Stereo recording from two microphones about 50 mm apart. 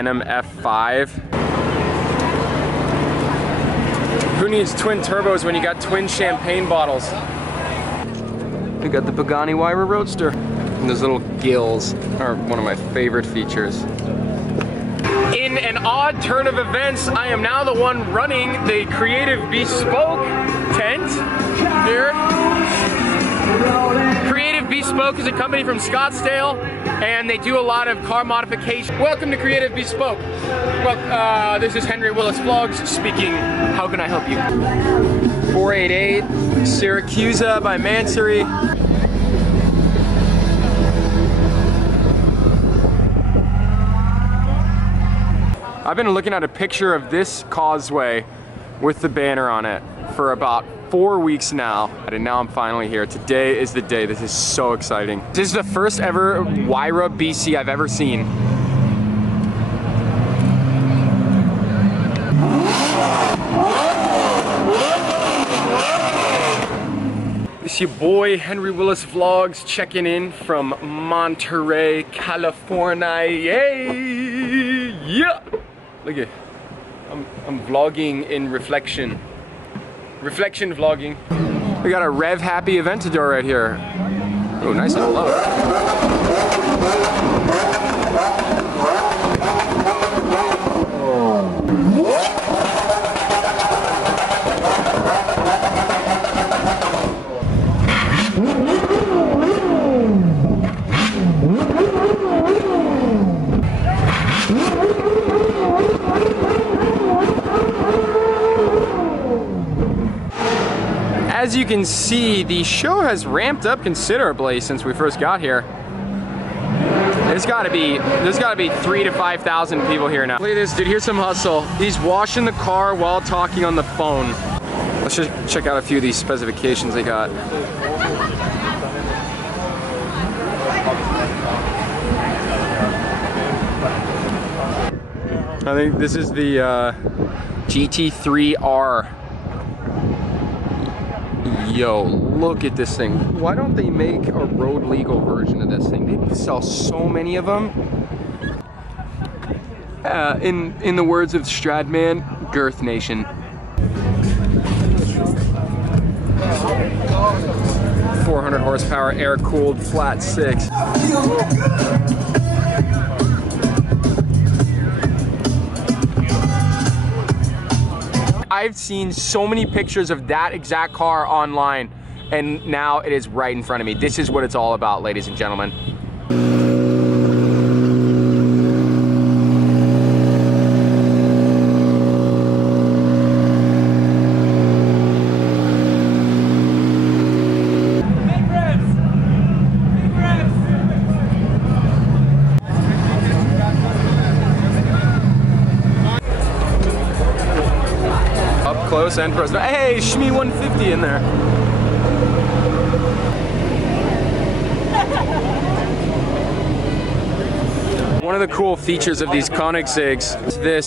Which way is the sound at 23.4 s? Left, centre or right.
Left.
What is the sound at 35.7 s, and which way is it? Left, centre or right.
Speech, centre.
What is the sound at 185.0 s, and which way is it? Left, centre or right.
Vehicle, right.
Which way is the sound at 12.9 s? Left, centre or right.
Centre.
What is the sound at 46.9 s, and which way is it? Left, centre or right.
Speech, centre.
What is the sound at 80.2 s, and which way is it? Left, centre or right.
Speech, right.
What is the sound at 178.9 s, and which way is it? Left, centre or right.
Vehicle, centre.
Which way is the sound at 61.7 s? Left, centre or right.
Right.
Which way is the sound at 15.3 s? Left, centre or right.
Centre.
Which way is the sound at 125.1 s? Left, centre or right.
Centre.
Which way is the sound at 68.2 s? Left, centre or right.
Centre.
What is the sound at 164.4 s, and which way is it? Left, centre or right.
Music, right.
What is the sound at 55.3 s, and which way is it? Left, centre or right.
Speech, centre.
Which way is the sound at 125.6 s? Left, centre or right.
Centre.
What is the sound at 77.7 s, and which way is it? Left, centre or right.
Speech, centre.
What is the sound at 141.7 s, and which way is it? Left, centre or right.
Speech, centre.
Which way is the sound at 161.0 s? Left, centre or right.
Right.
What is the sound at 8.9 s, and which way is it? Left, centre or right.
Speech, centre.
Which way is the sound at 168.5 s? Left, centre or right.
Centre.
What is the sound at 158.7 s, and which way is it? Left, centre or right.
Speech, centre.